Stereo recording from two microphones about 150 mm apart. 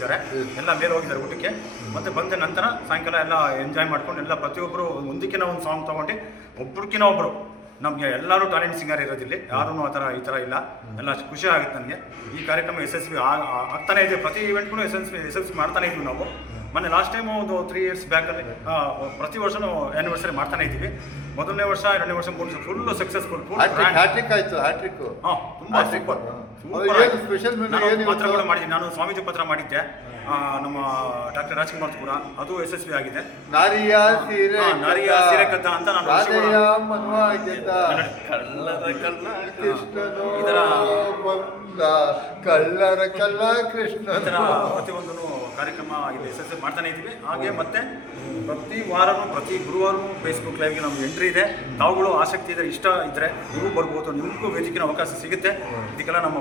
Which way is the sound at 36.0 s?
10° left (ahead or behind).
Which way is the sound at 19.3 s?
20° right (ahead or behind).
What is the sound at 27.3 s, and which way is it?
Speech, 15° left (ahead or behind).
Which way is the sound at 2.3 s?
25° right (ahead or behind).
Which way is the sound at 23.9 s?
10° left (ahead or behind).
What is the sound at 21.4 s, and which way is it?
A man's voice, 20° right (ahead or behind).